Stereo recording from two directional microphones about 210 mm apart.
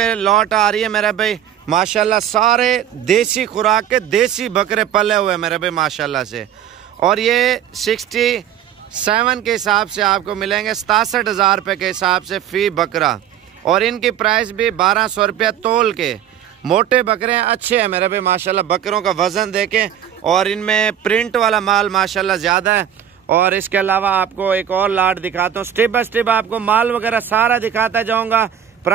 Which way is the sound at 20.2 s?
Centre (ahead or behind).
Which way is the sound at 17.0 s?
30° right (ahead or behind).